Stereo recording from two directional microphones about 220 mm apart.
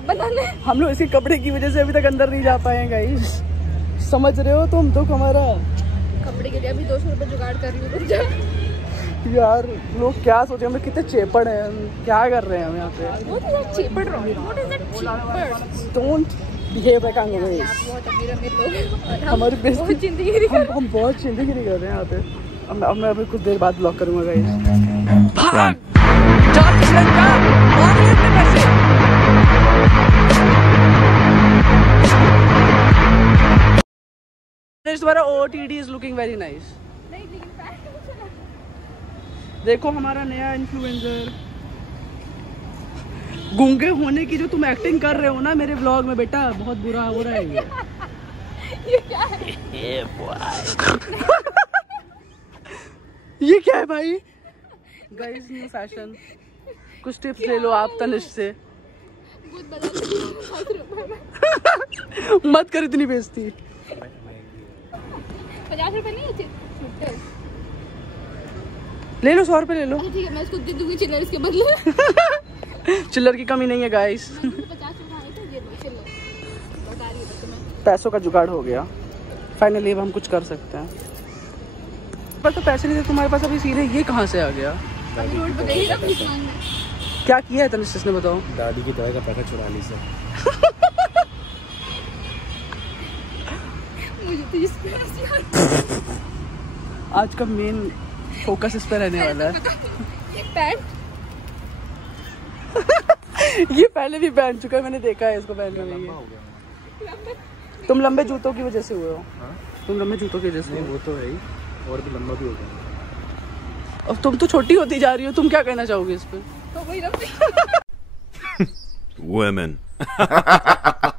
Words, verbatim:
बताने हम लोग इसके कपड़े की वजह से अभी तक अंदर नहीं जा पाए गाइस, समझ रहे हो तुम तो हमारा कपड़े के लिए अभी दो सौ रुपये जुगाड़ कर रही हूँ यार। लोग क्या सोचे हमें कितने चेपड़ हैं, क्या कर रहे हैं हम यहाँ पे। चेपड़ डोंट बिहेव लाइक हमारी बेइज्जती जिंदगी हम, हम बहुत जिंदगी नहीं कर रहे हैं यहाँ पे। अब, अब मैं अभी कुछ देर बाद ब्लॉक करूँगा गाइस। तुम्हारा O T D is looking very nice। नहीं लेकिन देखो हमारा नया इन्फ्लुएंसर। गूंगे होने की जो तुम एक्टिंग कर रहे हो ना मेरे व्लॉग में बेटा, बहुत बुरा हो रहा है ये। ये क्या है? ये ये क्या है भाई? गाइस न्यू फैशन, कुछ टिप्स ले लो आप तनिष्क से। मत कर इतनी बेइज्जती। पचास रुपए नहीं होते? ले लो, सौ रुपए ले लो। ठीक है मैं इसको दे दूंगी चिल्लर इसके बदले। चिल्लर की कमी नहीं है गाइस। पैसों का जुगाड़ हो गया फाइनली, अब हम कुछ कर सकते हैं। पर तो पैसे नहीं थे तुम्हारे पास, अभी सीधे ये कहाँ से आ गया? क्या किया है तनिष्क ने बताओ? दादी की दवाई का पैसा चुरा ली से। आज का मेन फोकस इस पर रहने वाला है। ये पैंट ये पहले भी पहन चुका है, मैंने देखा है इसको पहनने में। तुम लंबे जूतों की वजह से हुए हो। हा? तुम लंबे जूतों की वजह से। वो तो है ही, और भी लंबा भी हो गया। अब तुम तो छोटी होती जा रही हो, तुम क्या कहना चाहोगे इस पे? तो वही Women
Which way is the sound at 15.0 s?
Centre (ahead or behind).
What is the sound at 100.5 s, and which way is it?
Speech, 5° right (ahead or behind).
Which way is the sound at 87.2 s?
10° left (ahead or behind).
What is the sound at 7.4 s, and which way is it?
Speech, centre (ahead or behind).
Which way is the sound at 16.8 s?
15° left (ahead or behind).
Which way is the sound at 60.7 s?
15° left (ahead or behind).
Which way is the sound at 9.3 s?
15° left (ahead or behind).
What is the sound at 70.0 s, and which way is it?
Speech, 25° left (ahead or behind).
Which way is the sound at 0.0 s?
5° right (ahead or behind).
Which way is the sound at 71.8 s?
Centre (ahead or behind).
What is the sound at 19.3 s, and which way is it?
A man's voice, 15° left (ahead or behind).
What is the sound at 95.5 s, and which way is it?
Speech, 10° left (ahead or behind).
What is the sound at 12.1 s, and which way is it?
Speech, 5° left (ahead or behind).